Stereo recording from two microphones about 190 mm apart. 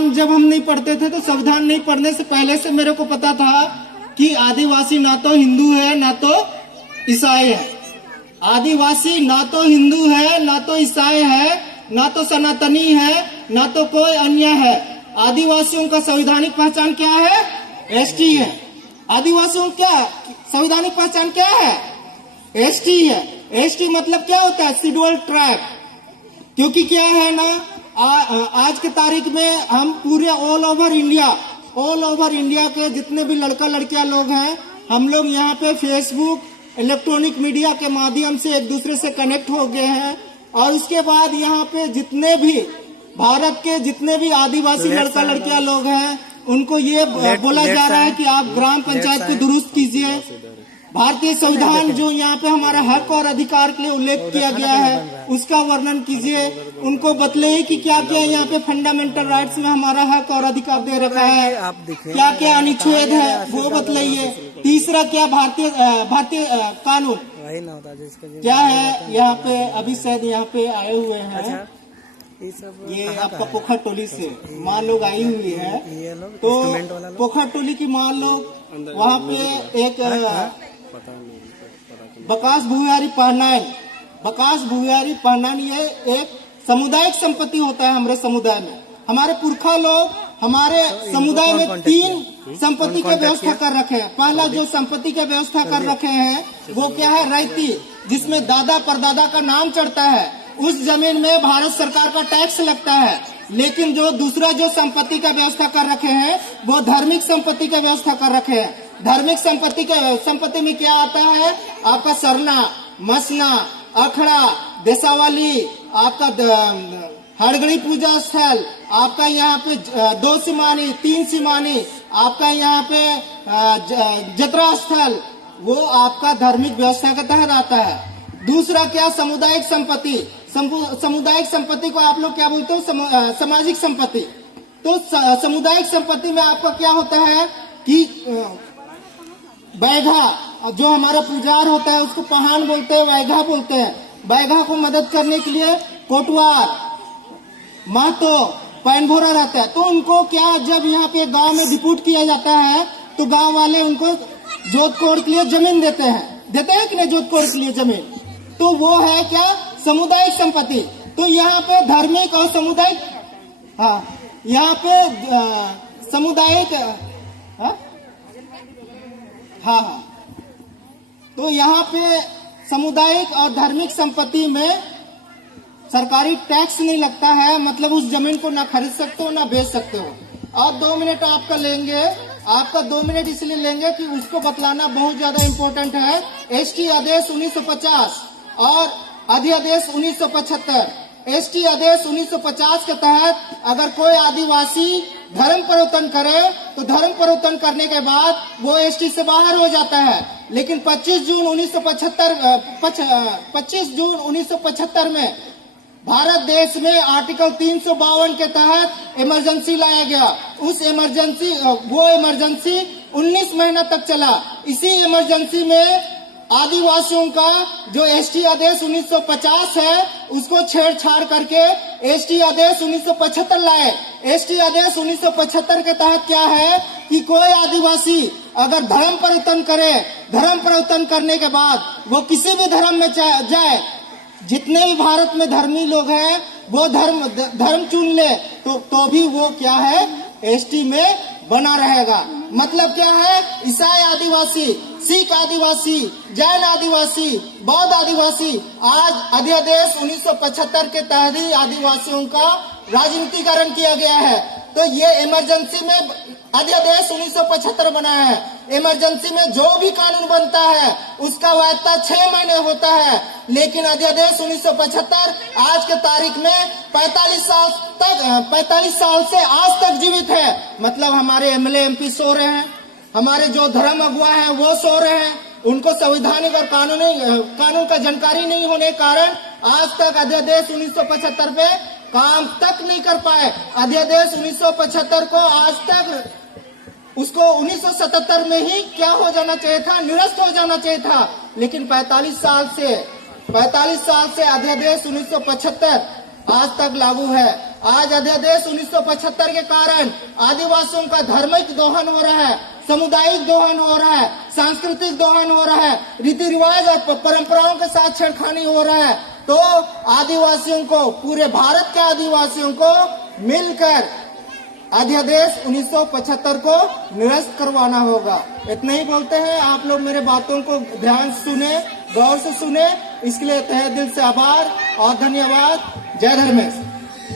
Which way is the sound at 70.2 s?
45° left (ahead or behind).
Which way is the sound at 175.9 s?
50° left (ahead or behind).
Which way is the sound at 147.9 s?
45° left (ahead or behind).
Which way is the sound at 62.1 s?
40° left (ahead or behind).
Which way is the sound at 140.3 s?
45° left (ahead or behind).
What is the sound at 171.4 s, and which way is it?
A woman's voice, 45° left (ahead or behind).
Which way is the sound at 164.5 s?
45° left (ahead or behind).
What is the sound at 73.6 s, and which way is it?
A man's voice, 45° left (ahead or behind).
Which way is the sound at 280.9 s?
45° left (ahead or behind).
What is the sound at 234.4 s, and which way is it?
A man's voice, 40° left (ahead or behind).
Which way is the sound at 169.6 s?
50° left (ahead or behind).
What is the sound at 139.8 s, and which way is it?
A man's voice, 45° left (ahead or behind).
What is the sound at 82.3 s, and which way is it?
A man's voice, 45° left (ahead or behind).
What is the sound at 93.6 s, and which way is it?
A woman's voice, 40° left (ahead or behind).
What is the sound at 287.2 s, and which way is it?
Speech, 45° left (ahead or behind).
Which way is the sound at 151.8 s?
45° left (ahead or behind).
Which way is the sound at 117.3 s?
45° left (ahead or behind).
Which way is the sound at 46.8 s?
40° left (ahead or behind).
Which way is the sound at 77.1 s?
45° left (ahead or behind).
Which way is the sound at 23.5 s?
45° left (ahead or behind).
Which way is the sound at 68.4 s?
45° left (ahead or behind).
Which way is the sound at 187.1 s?
50° left (ahead or behind).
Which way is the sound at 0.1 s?
45° left (ahead or behind).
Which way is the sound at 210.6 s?
50° left (ahead or behind).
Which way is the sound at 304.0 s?
45° left (ahead or behind).